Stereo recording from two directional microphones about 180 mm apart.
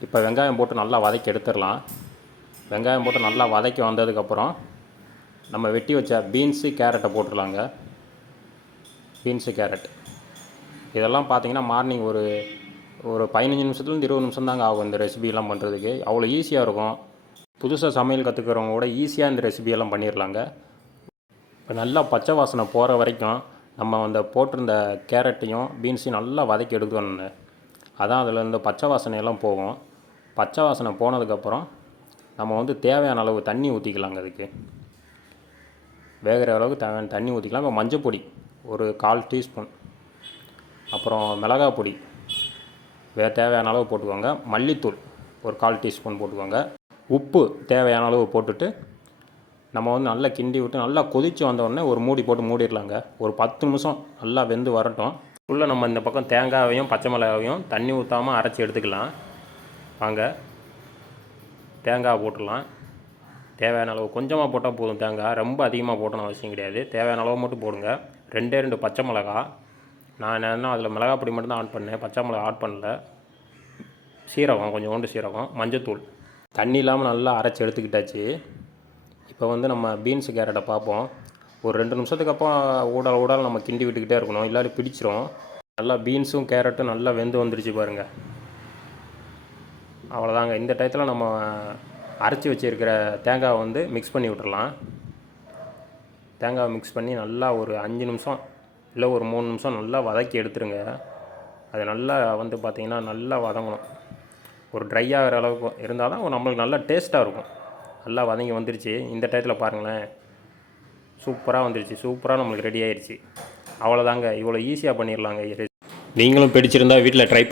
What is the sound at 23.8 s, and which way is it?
Speech, 20° left (ahead or behind).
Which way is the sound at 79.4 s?
20° left (ahead or behind).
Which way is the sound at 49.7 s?
20° left (ahead or behind).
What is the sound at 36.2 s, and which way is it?
Speech, 25° left (ahead or behind).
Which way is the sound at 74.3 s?
10° left (ahead or behind).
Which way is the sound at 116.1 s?
40° left (ahead or behind).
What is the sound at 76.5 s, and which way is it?
Speech, 25° left (ahead or behind).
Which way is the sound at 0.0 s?
20° left (ahead or behind).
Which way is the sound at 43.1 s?
25° left (ahead or behind).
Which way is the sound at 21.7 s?
25° left (ahead or behind).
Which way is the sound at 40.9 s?
20° left (ahead or behind).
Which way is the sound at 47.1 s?
25° left (ahead or behind).